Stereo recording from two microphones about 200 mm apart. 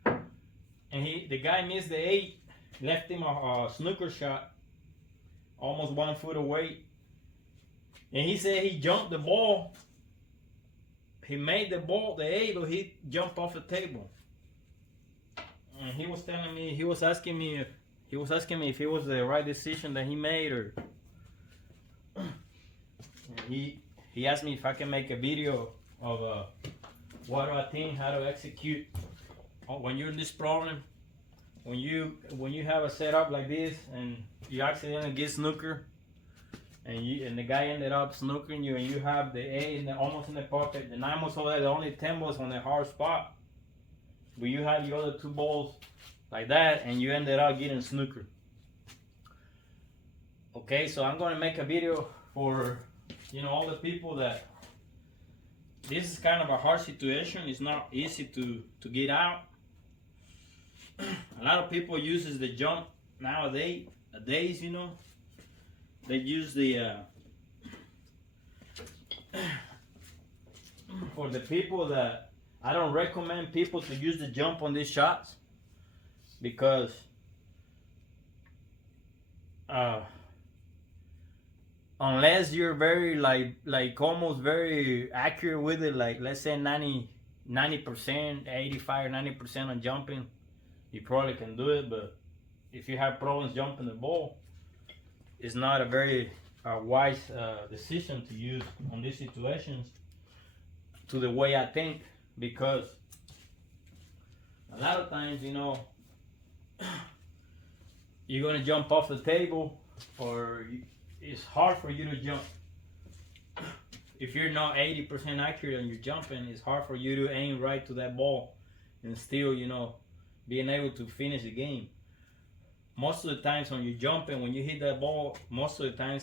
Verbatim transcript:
And he, the guy missed the eight, left him a, a snooker shot, almost one foot away. And he said he jumped the ball. He made the ball, the eight, but he jumped off the table. And he was telling me, he was asking me if, he was asking me if it was the right decision that he made, or he he asked me if I can make a video of uh, what I think, how to execute when you're in this problem. When you when you have a setup like this and you accidentally get snooker, and you and the guy ended up snookering you, and you have the eight in the, almost in the pocket, the nine was over there, the only ten was on the hard spot, but you have the other two balls like that, and you ended up getting snooker. Okay, so I'm gonna make a video for, you know, all the people that this is kind of a hard situation. It's not easy to to get out. A lot of people uses the jump nowadays, days, you know. They use the uh, for the people that I don't recommend people to use the jump on these shots, because uh, unless you're very like like almost very accurate with it, like let's say ninety percent, eighty-five or ninety percent on jumping, you probably can do it. But if you have problems jumping the ball, it's not a very uh, wise uh, decision to use on these situations, to the way I think, because a lot of times, you know, you're gonna jump off the table, or you, it's hard for you to jump. If you're not eighty percent accurate and you're jumping, it's hard for you to aim right to that ball and still, you know, being able to finish the game. Most of the times when you're jumping, when you hit that ball, most of the times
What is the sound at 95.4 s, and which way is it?
Speech, 10° right (ahead or behind).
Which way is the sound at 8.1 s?
30° left (ahead or behind).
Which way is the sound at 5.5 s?
20° left (ahead or behind).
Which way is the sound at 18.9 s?
10° left (ahead or behind).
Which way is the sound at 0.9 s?
25° left (ahead or behind).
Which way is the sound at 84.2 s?
10° right (ahead or behind).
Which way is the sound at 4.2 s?
30° left (ahead or behind).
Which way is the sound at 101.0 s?
15° right (ahead or behind).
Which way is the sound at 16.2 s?
30° left (ahead or behind).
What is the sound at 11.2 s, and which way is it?
Speech, 30° left (ahead or behind).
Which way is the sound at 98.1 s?
45° right (ahead or behind).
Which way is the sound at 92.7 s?
5° right (ahead or behind).